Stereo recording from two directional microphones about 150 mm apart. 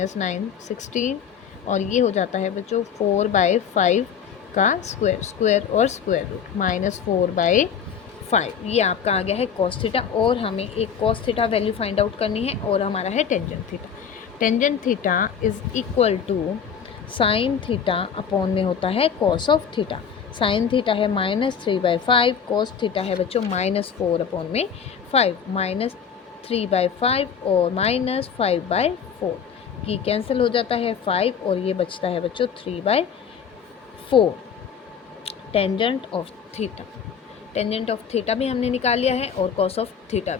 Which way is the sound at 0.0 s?
55° left (ahead or behind).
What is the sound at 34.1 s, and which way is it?
A woman's voice, 35° left (ahead or behind).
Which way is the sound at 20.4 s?
35° left (ahead or behind).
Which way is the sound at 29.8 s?
40° left (ahead or behind).